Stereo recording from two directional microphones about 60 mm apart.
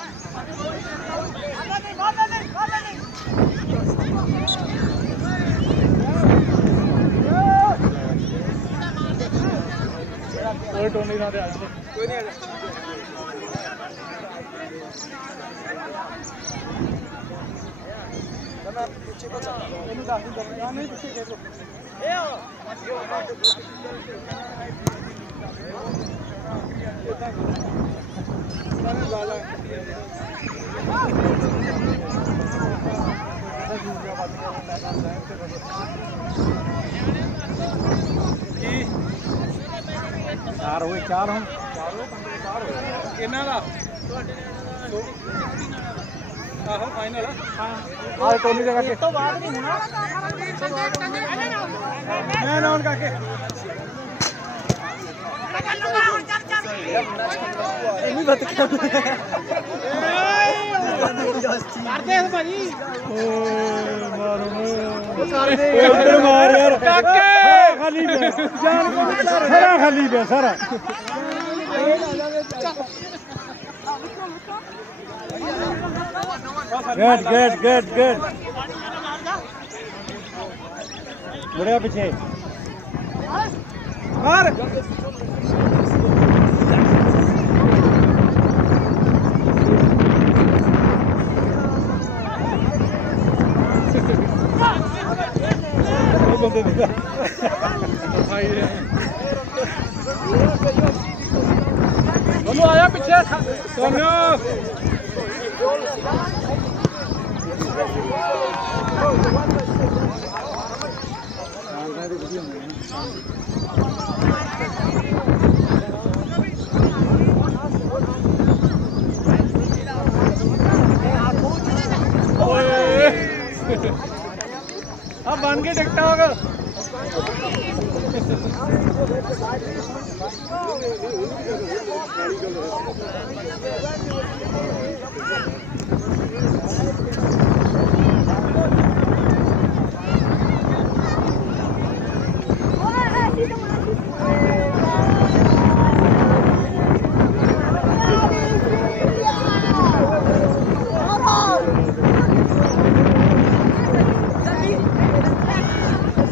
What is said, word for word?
ਕੋਈ ਟੋਨੀ ਨਾਲ ਆ ਜਾਂਦੇ ਕੋਈ ਨਹੀਂ ਆ ਜਾ ਮੈਂ ਪਿੱਛੇ ਬਚਾ ਇਹਨੂੰ ਦੱਸ ਦਿੰਦਾ ਯਾਰ ਨਹੀਂ ਪਿੱਛੇ ਦੇ ਦੋ ਇਹ ਆ ਸਾਰੇ ਲਾਲਾ ਕੀ चार हो चार हो किन्ना दा आहो फाइनल हां आ टोनी जगह के तो बाद नहीं होना मैं ऑन करके नहीं बात कर मार दे भाई ओ मारो कर दे मार यार काके खाली जान को सारा खाली पे सारा गुड गुड गुड गुड बढ़िया पीछे मार बंदे दिखा दोनों आया पीछे दोनों अब बन के टिकटा होगा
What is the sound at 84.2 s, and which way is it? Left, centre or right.
Speech, right.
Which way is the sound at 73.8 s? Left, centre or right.
Left.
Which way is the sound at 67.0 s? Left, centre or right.
Right.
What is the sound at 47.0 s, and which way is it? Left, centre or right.
Speech, right.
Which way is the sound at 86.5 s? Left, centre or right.
Left.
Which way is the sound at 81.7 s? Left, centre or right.
Right.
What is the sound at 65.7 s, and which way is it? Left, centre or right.
Speech, right.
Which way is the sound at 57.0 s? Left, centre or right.
Left.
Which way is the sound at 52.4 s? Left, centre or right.
Right.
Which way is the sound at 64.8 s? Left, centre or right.
Left.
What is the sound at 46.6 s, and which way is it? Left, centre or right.
Speech, centre.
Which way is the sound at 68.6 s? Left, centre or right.
Right.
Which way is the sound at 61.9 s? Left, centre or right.
Centre.